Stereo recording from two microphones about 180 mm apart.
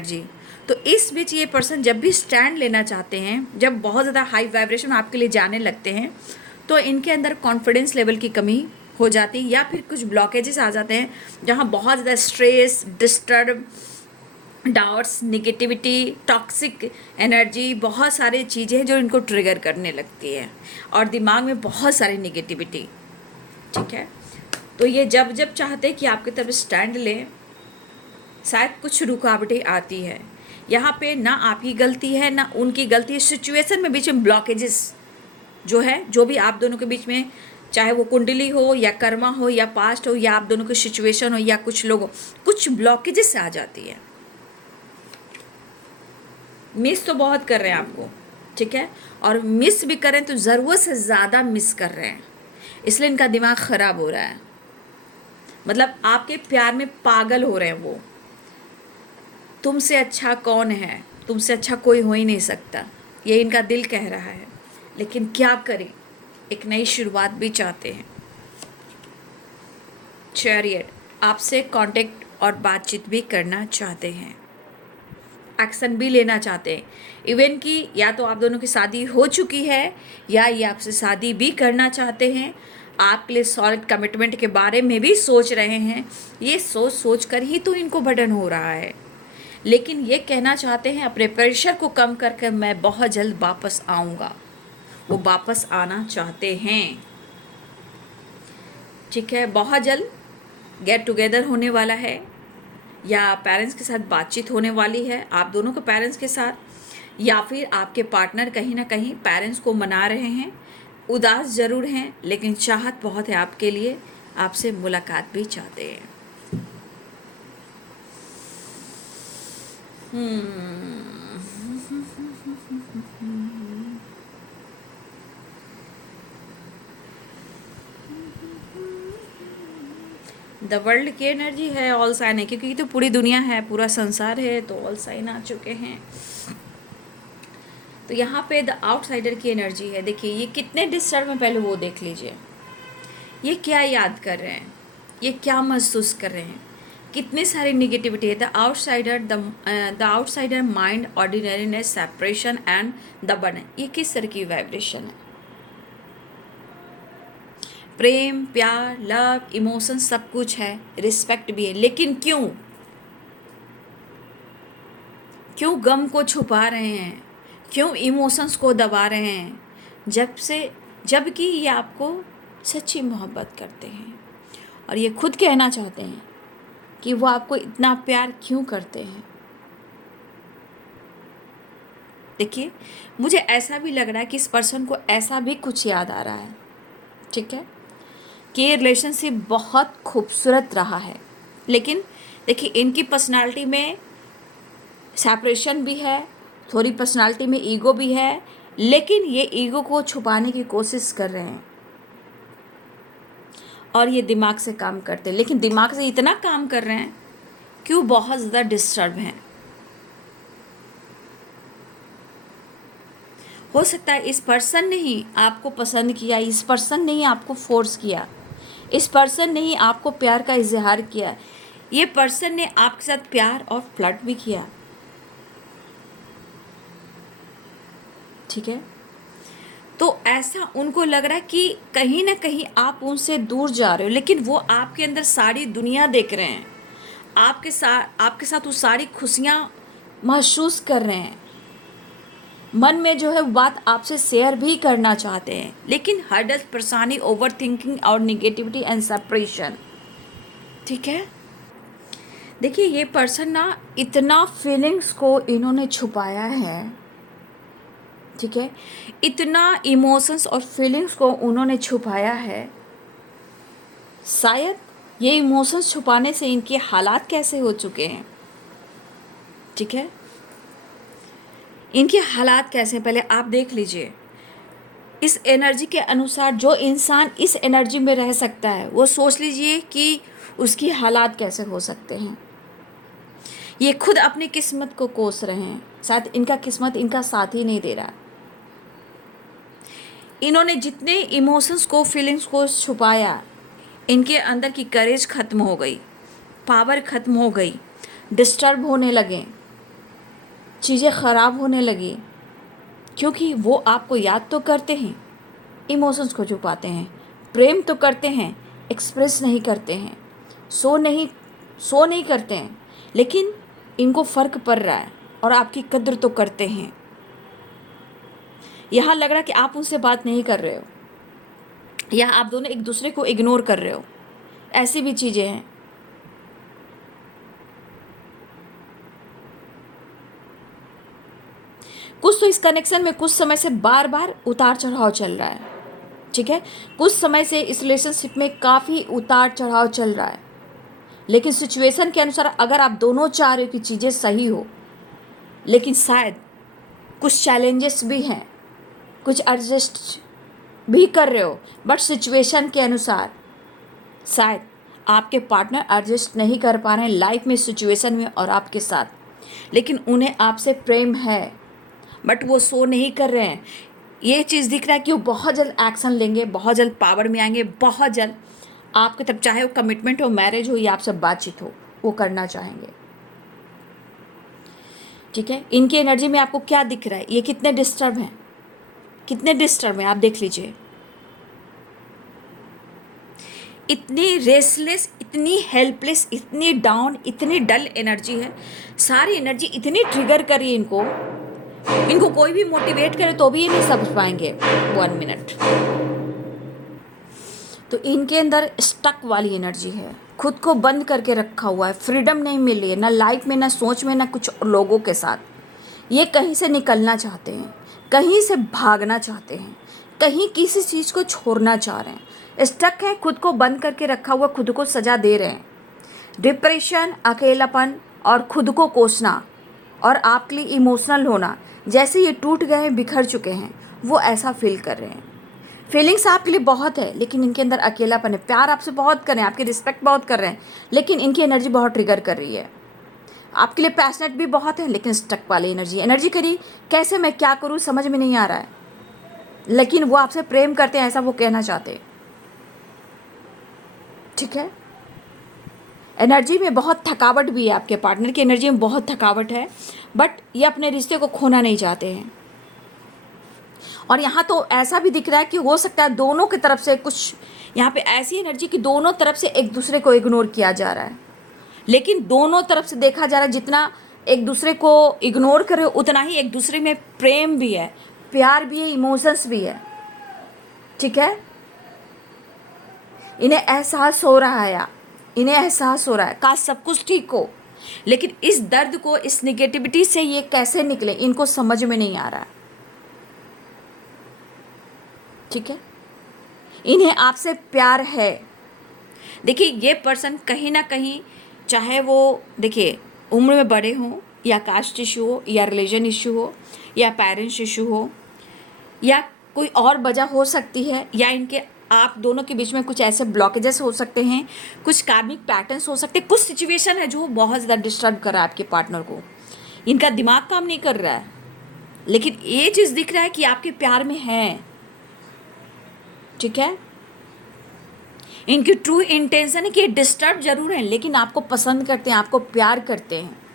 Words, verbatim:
जी। तो इस बीच ये पर्सन जब भी स्टैंड लेना चाहते हैं, जब बहुत ज़्यादा हाई वाइब्रेशन आपके लिए जाने लगते हैं, तो इनके अंदर कॉन्फिडेंस लेवल की कमी हो जाती है या फिर कुछ ब्लॉकेजेस आ जाते हैं जहाँ बहुत ज़्यादा stress, disturb, doubts, negativity, toxic energy, बहुत सारी चीज़ें हैं जो इनको ट्रिगर करने लगती है और दिमाग में बहुत सारी निगेटिविटी। ठीक है, तो ये जब जब चाहते हैं कि आपकी तरफ स्टैंड लें, शायद कुछ रुकावटें आती है। यहाँ पे ना आपकी गलती है ना उनकी गलती है, सिचुएशन में बीच में ब्लॉकेजेस जो है, जो भी आप दोनों के बीच में, चाहे वो कुंडली हो या कर्मा हो या पास्ट हो या आप दोनों की सिचुएशन हो या कुछ लोग हो, कुछ ब्लॉकेजेस आ जाती है। मिस तो बहुत कर रहे हैं आपको, ठीक है, और मिस भी करें तो ज़रूरत से ज़्यादा मिस कर रहे हैं, इसलिए इनका दिमाग ख़राब हो रहा है। मतलब आपके प्यार में पागल हो रहे हैं वो। तुमसे अच्छा कौन है, तुमसे अच्छा कोई हो ही नहीं सकता, ये इनका दिल कह रहा है। लेकिन क्या करें, एक नई शुरुआत भी चाहते हैं। चैरियट आपसे कांटेक्ट और बातचीत भी करना चाहते हैं, एक्शन भी लेना चाहते हैं। इवन कि या तो आप दोनों की शादी हो चुकी है या ये आपसे शादी भी करना चाहते हैं, आपके लिए सॉलिड कमिटमेंट के बारे में भी सोच रहे हैं। ये सोच सोच कर ही तो इनको बर्डन हो रहा है, लेकिन ये कहना चाहते हैं अपने प्रेशर को कम करके मैं बहुत जल्द वापस आऊँगा। वो वापस आना चाहते हैं, ठीक है, बहुत जल्द गेट टुगेदर होने वाला है या पेरेंट्स के साथ बातचीत होने वाली है, आप दोनों के पेरेंट्स के साथ, या फिर आपके पार्टनर कहीं ना कहीं पेरेंट्स को मना रहे हैं। उदास ज़रूर हैं लेकिन चाहत बहुत है आपके लिए, आपसे मुलाकात भी चाहते हैं। द वर्ल्ड की एनर्जी है, ऑल साइन है, क्योंकि तो पूरी दुनिया है, पूरा संसार है, तो ऑल साइन आ चुके हैं। तो यहाँ पे द आउटसाइडर की एनर्जी है। देखिए ये कितने डिस्टर्ब में, पहले वो देख लीजिए, ये क्या याद कर रहे हैं, ये क्या महसूस कर रहे हैं, कितनी सारी निगेटिविटी है। The outsider, the the outsider mind, ordinariness, separation and the burden, ये किस तरह की वाइब्रेशन है। प्रेम, प्यार, लव, इमोशन सब कुछ है, रिस्पेक्ट भी है, लेकिन क्यों क्यों गम को छुपा रहे हैं, क्यों इमोशंस को दबा रहे हैं, जब से जबकि ये आपको सच्ची मोहब्बत करते हैं और ये खुद कहना चाहते हैं कि वो आपको इतना प्यार क्यों करते हैं। देखिए मुझे ऐसा भी लग रहा है कि इस पर्सन को ऐसा भी कुछ याद आ रहा है, ठीक है, कि ये रिलेशनशिप बहुत खूबसूरत रहा है, लेकिन देखिए इनकी पर्सनालिटी में सेपरेशन भी है, थोड़ी पर्सनालिटी में ईगो भी है, लेकिन ये ईगो को छुपाने की कोशिश कर रहे हैं और ये दिमाग से काम करते हैं, लेकिन दिमाग से इतना काम कर रहे हैं कि वो बहुत ज़्यादा डिस्टर्ब हैं। हो सकता है इस पर्सन ने ही आपको पसंद किया, इस पर्सन ने ही आपको फोर्स किया, इस पर्सन ने ही आपको प्यार का इजहार किया, ये पर्सन ने आपके साथ प्यार और फ्लर्ट भी किया, ठीक है। तो ऐसा उनको लग रहा है कि कहीं ना कहीं आप उनसे दूर जा रहे हो, लेकिन वो आपके अंदर सारी दुनिया देख रहे हैं, आपके साथ आपके साथ वो सारी खुशियाँ महसूस कर रहे हैं, मन में जो है बात आपसे शेयर भी करना चाहते हैं, लेकिन हर्डल्स, परेशानी, ओवर थिंकिंग और निगेटिविटी एंड सेपरेशन, ठीक है। देखिए ये पर्सन ना इतना फीलिंग्स को इन्होंने छुपाया है, ठीक है, इतना इमोशंस और फीलिंग्स को उन्होंने छुपाया है शायद ये इमोशंस छुपाने से इनके हालात कैसे हो चुके हैं, ठीक है, इनके हालात कैसे, पहले आप देख लीजिए। इस एनर्जी के अनुसार जो इंसान इस एनर्जी में रह सकता है वो सोच लीजिए कि उसकी हालात कैसे हो सकते हैं। ये खुद अपनी किस्मत को कोस रहे हैं, शायद इनका किस्मत इनका साथ ही नहीं दे रहा। इन्होंने जितने इमोशंस को, फीलिंग्स को छुपाया, इनके अंदर की करेज ख़त्म हो गई, पावर ख़त्म हो गई, डिस्टर्ब होने लगे, चीज़ें ख़राब होने लगी, क्योंकि वो आपको याद तो करते हैं, इमोशंस को छुपाते हैं, प्रेम तो करते हैं, एक्सप्रेस नहीं करते हैं, सो नहीं सो नहीं करते हैं, लेकिन इनको फ़र्क पड़ रहा है और आपकी कद्र तो करते हैं। यहाँ लग रहा है कि आप उनसे बात नहीं कर रहे हो, या आप दोनों एक दूसरे को इग्नोर कर रहे हो, ऐसी भी चीज़ें हैं। कुछ तो इस कनेक्शन में कुछ समय से बार बार उतार चढ़ाव चल रहा है, ठीक है, कुछ समय से इस रिलेशनशिप में काफ़ी उतार चढ़ाव चल रहा है, लेकिन सिचुएशन के अनुसार अगर आप दोनों चाह रहे हो कि चीज़ें सही हो, लेकिन शायद कुछ चैलेंजेस भी हैं, कुछ एडजस्ट भी कर रहे हो, बट सिचुएशन के अनुसार शायद आपके पार्टनर एडजस्ट नहीं कर पा रहे हैं लाइफ में, सिचुएशन में और आपके साथ, लेकिन उन्हें आपसे प्रेम है, बट वो सो नहीं कर रहे हैं। ये चीज़ दिख रहा है कि वो बहुत जल्द एक्शन लेंगे, बहुत जल्द पावर में आएंगे, बहुत जल्द आपके तरफ, चाहे वो कमिटमेंट हो, मैरिज हो या आपसे बातचीत हो, वो करना चाहेंगे, ठीक है। इनकी एनर्जी में आपको क्या दिख रहा है, ये कितने डिस्टर्ब हैं, कितने डिस्टर्ब हैं, आप देख लीजिए। इतनी रेस्टलेस, इतनी हेल्पलेस, इतनी डाउन, इतनी डल एनर्जी है, सारी एनर्जी इतनी ट्रिगर कर रही है इनको, इनको कोई भी मोटिवेट करे तो भी ये नहीं समझ पाएंगे वन मिनट। तो इनके अंदर स्टक वाली एनर्जी है, खुद को बंद करके रखा हुआ है, फ्रीडम नहीं मिल रही है, ना लाइफ में, ना सोच में, ना कुछ लोगों के साथ। ये कहीं से निकलना चाहते हैं, कहीं से भागना चाहते हैं, कहीं किसी चीज़ को छोड़ना चाह रहे हैं, स्टक है, खुद को बंद करके रखा हुआ, खुद को सजा दे रहे हैं। डिप्रेशन, अकेलापन और खुद को कोसना और आपके लिए इमोशनल होना, जैसे ये टूट गए, बिखर चुके हैं, वो ऐसा फील कर रहे हैं। फीलिंग्स आपके लिए बहुत है, लेकिन इनके अंदर अकेलापन है। प्यार आपसे बहुत कर रहे हैं, आपकी रिस्पेक्ट बहुत कर रहे हैं, लेकिन इनकी एनर्जी बहुत ट्रिगर कर रही है। आपके लिए पैशनेट भी बहुत है, लेकिन स्टक वाली एनर्जी एनर्जी करी कैसे, मैं क्या करूँ समझ में नहीं आ रहा है, लेकिन वो आपसे प्रेम करते हैं, ऐसा वो कहना चाहते हैं, ठीक है। एनर्जी में बहुत थकावट भी है, आपके पार्टनर की एनर्जी में बहुत थकावट है, बट ये अपने रिश्ते को खोना नहीं चाहते हैं। और यहाँ तो ऐसा भी दिख रहा है कि हो सकता है दोनों की तरफ से कुछ, यहाँ पे ऐसी एनर्जी कि दोनों तरफ से एक दूसरे को इग्नोर किया जा रहा है, लेकिन दोनों तरफ से देखा जा रहा है, जितना एक दूसरे को इग्नोर करे उतना ही एक दूसरे में प्रेम भी है, प्यार भी है, इमोशंस भी है, ठीक है। इन्हें एहसास हो रहा है, इन्हें एहसास हो रहा है काश सब कुछ ठीक हो, लेकिन इस दर्द को, इस निगेटिविटी से ये कैसे निकले, इनको समझ में नहीं आ रहा है, ठीक है। इन्हें आपसे प्यार है। देखिए ये पर्सन कहीं ना कहीं, चाहे वो देखिए उम्र में बड़े हों, या कास्ट इशू हो, या रिलीजन इशू हो, या पेरेंट्स इशू हो, या कोई और वजह हो सकती है, या इनके आप दोनों के बीच में कुछ ऐसे ब्लॉकेजेस हो सकते हैं, कुछ कार्मिक पैटर्न्स हो सकते हैं, कुछ सिचुएशन है जो बहुत ज़्यादा डिस्टर्ब कर रहा है आपके पार्टनर को, इनका दिमाग काम नहीं कर रहा है, लेकिन ये चीज़ दिख रहा है कि आपके प्यार में है, ठीक है। इनकी ट्रू इंटेंशन है कि डिस्टर्ब जरूर है, लेकिन आपको पसंद करते हैं, आपको प्यार करते हैं।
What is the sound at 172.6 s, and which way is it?
A woman's voice, 30° left (ahead or behind).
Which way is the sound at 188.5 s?
35° left (ahead or behind).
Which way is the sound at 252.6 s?
55° left (ahead or behind).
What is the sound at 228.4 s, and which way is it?
Speech, 25° left (ahead or behind).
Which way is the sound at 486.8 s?
25° left (ahead or behind).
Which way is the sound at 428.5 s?
20° left (ahead or behind).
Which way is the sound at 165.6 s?
45° left (ahead or behind).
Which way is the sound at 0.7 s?
60° left (ahead or behind).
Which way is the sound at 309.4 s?
25° left (ahead or behind).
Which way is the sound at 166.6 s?
50° left (ahead or behind).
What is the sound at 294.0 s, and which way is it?
A woman's voice, 60° left (ahead or behind).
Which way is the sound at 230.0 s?
45° left (ahead or behind).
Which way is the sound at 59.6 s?
60° left (ahead or behind).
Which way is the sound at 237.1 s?
50° left (ahead or behind).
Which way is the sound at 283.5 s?
50° left (ahead or behind).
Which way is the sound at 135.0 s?
85° left.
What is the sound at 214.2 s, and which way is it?
A woman's voice, 45° left (ahead or behind).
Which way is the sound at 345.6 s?
30° left (ahead or behind).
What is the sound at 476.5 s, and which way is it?
A woman's voice, 40° left (ahead or behind).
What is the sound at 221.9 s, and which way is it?
A woman's voice, 45° left (ahead or behind).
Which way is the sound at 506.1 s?
35° left (ahead or behind).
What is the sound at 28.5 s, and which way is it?
A woman's voice, 65° left (ahead or behind).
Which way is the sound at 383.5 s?
55° left (ahead or behind).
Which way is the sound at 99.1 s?
55° left (ahead or behind).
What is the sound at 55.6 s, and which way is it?
A woman's voice, 60° left (ahead or behind).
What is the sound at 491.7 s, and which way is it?
A woman's voice, 35° left (ahead or behind).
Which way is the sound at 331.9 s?
30° left (ahead or behind).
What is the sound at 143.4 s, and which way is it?
A woman's voice, 50° left (ahead or behind).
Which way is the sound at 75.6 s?
60° left (ahead or behind).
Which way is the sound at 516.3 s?
25° left (ahead or behind).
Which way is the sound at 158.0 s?
50° left (ahead or behind).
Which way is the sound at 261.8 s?
5° left (ahead or behind).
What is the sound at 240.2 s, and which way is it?
A woman's voice, 25° left (ahead or behind).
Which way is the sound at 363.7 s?
45° left (ahead or behind).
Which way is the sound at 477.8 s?
40° left (ahead or behind).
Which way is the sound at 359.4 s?
40° left (ahead or behind).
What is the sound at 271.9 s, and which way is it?
A woman's voice, 45° left (ahead or behind).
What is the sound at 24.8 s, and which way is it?
A woman's voice, 65° left (ahead or behind).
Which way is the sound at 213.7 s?
45° left (ahead or behind).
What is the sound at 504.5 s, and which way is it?
A woman's voice, 50° left (ahead or behind).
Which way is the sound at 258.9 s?
45° left (ahead or behind).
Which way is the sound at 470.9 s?
15° left (ahead or behind).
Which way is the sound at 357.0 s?
30° left (ahead or behind).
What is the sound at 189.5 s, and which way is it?
Speech, 25° left (ahead or behind).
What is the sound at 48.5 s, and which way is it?
A woman's voice, 65° left (ahead or behind).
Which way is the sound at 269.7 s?
35° left (ahead or behind).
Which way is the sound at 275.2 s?
55° left (ahead or behind).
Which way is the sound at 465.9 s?
35° left (ahead or behind).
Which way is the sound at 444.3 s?
20° left (ahead or behind).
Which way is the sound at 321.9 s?
45° left (ahead or behind).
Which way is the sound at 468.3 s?
15° left (ahead or behind).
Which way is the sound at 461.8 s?
40° left (ahead or behind).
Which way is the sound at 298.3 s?
35° left (ahead or behind).